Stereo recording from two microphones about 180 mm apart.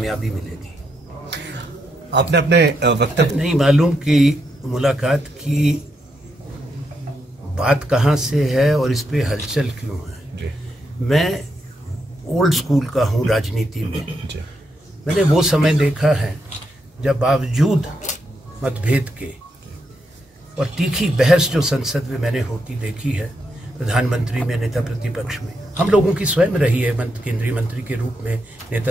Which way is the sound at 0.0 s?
Centre (ahead or behind).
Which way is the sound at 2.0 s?
75° right (ahead or behind).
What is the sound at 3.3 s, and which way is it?
Speech, centre (ahead or behind).